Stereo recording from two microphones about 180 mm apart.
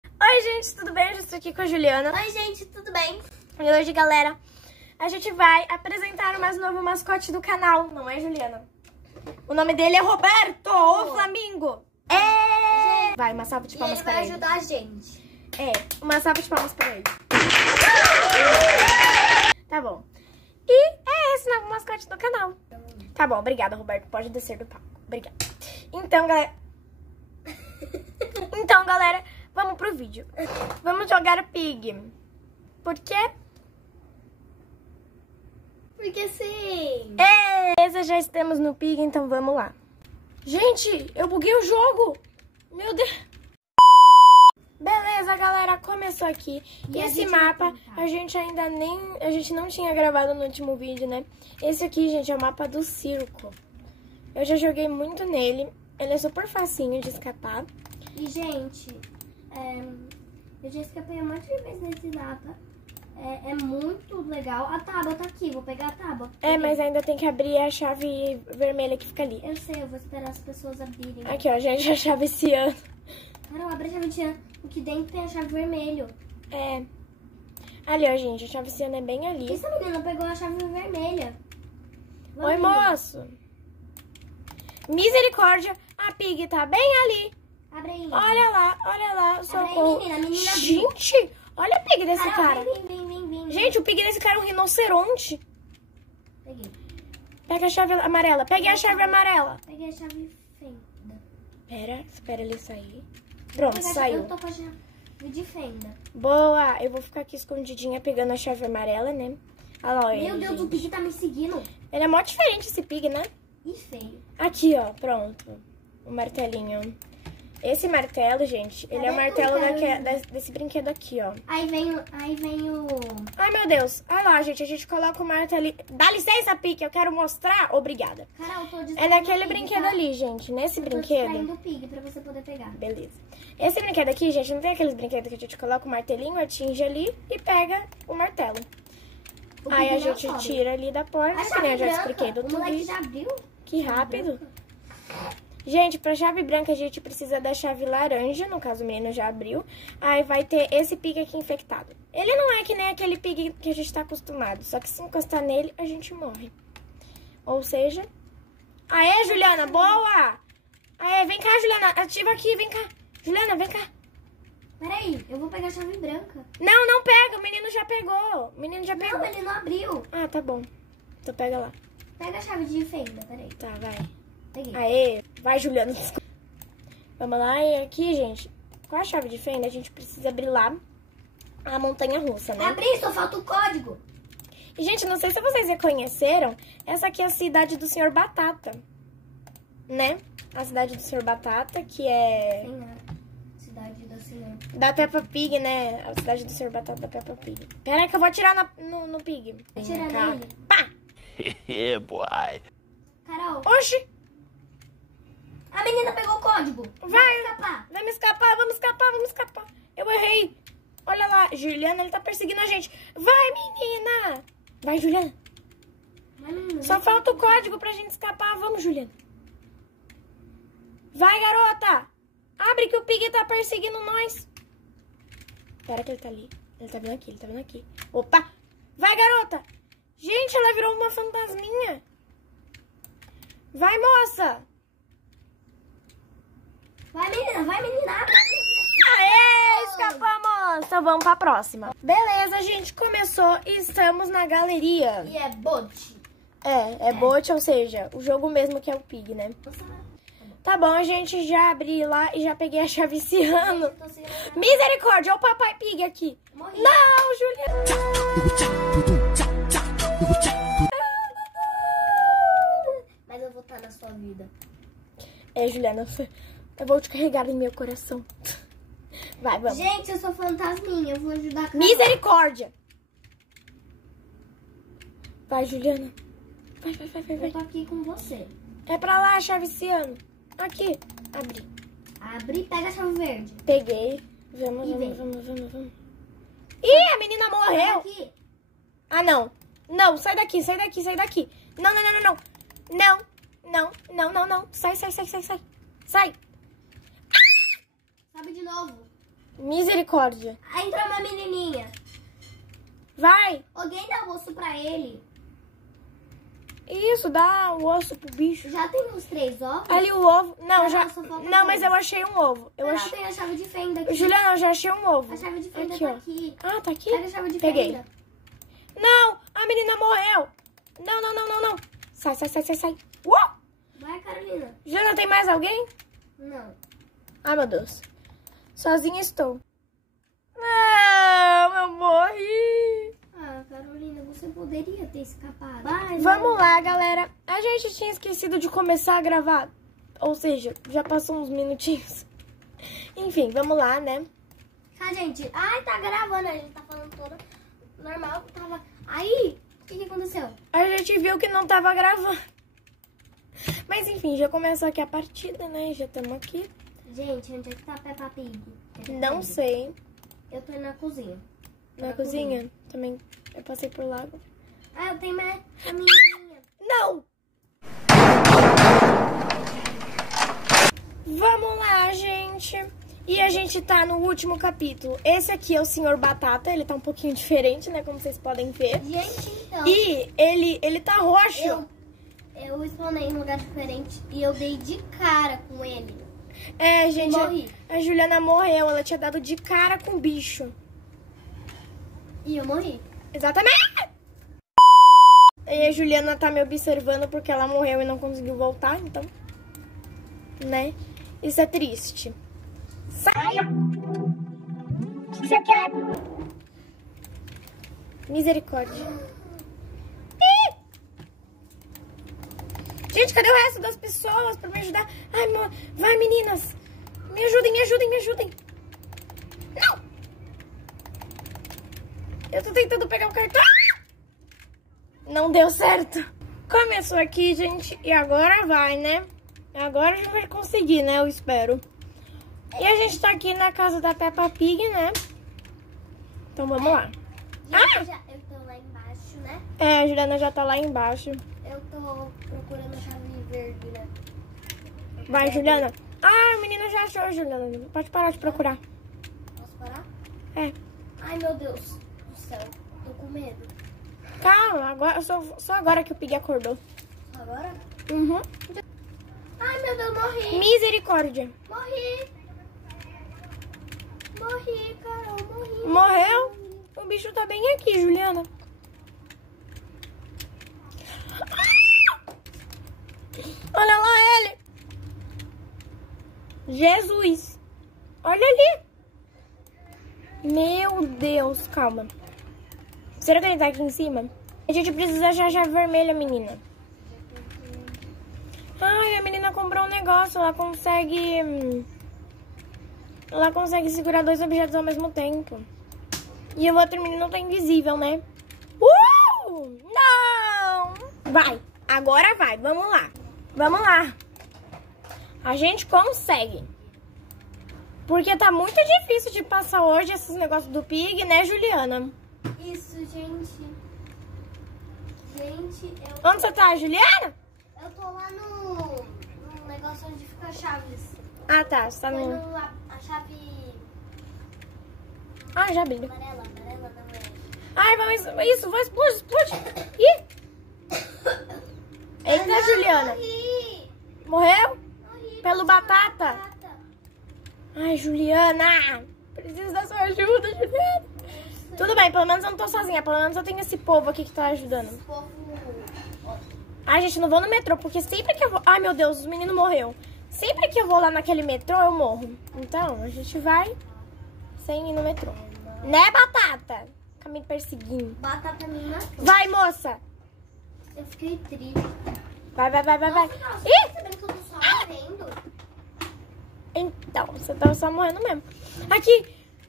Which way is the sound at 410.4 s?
45° left (ahead or behind).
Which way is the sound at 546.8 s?
30° left (ahead or behind).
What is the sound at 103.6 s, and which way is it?
A woman's voice, 35° left (ahead or behind).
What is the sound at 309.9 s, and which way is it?
A woman's voice, 30° left (ahead or behind).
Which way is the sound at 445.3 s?
45° left (ahead or behind).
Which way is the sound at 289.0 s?
30° left (ahead or behind).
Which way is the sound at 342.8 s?
35° left (ahead or behind).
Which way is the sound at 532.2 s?
25° left (ahead or behind).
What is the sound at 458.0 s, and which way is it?
Speech, 50° left (ahead or behind).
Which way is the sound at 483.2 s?
35° left (ahead or behind).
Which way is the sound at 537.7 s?
35° left (ahead or behind).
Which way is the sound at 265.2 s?
30° left (ahead or behind).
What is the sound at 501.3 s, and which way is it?
A woman's voice, 30° left (ahead or behind).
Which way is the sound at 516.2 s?
30° left (ahead or behind).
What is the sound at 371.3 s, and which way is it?
Child singing, 35° left (ahead or behind).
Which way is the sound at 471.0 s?
35° left (ahead or behind).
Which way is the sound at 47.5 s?
35° left (ahead or behind).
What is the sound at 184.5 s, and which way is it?
A woman's voice, 35° left (ahead or behind).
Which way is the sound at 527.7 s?
30° left (ahead or behind).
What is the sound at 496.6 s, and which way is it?
Speech, 40° left (ahead or behind).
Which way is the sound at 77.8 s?
30° left (ahead or behind).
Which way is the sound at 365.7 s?
35° left (ahead or behind).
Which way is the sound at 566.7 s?
30° left (ahead or behind).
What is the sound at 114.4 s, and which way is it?
A woman's voice, 35° left (ahead or behind).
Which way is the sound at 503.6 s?
15° left (ahead or behind).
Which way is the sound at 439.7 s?
35° left (ahead or behind).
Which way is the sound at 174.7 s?
40° left (ahead or behind).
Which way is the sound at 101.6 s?
35° left (ahead or behind).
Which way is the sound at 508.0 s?
30° left (ahead or behind).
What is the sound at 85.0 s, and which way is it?
Speech, 30° left (ahead or behind).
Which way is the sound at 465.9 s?
40° left (ahead or behind).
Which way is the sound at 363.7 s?
35° left (ahead or behind).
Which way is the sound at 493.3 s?
40° left (ahead or behind).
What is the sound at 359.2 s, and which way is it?
Child singing, 40° left (ahead or behind).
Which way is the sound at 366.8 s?
35° left (ahead or behind).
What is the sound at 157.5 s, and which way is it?
Speech, 35° left (ahead or behind).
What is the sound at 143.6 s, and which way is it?
Speech, 35° left (ahead or behind).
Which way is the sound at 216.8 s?
35° left (ahead or behind).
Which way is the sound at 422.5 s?
45° left (ahead or behind).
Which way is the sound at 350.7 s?
45° left (ahead or behind).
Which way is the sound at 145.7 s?
35° left (ahead or behind).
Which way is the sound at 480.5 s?
30° left (ahead or behind).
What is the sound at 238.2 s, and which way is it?
Screaming, 40° left (ahead or behind).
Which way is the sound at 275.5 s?
30° left (ahead or behind).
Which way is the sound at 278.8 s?
25° left (ahead or behind).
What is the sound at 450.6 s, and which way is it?
A woman's voice, 45° left (ahead or behind).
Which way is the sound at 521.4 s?
50° left (ahead or behind).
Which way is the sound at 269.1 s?
25° left (ahead or behind).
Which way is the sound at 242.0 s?
15° left (ahead or behind).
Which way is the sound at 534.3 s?
25° left (ahead or behind).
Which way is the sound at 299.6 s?
25° left (ahead or behind).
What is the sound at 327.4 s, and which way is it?
A woman's voice, 30° left (ahead or behind).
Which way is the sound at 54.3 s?
30° left (ahead or behind).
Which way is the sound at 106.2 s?
35° left (ahead or behind).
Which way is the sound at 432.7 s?
40° left (ahead or behind).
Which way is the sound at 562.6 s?
30° left (ahead or behind).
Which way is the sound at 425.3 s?
35° left (ahead or behind).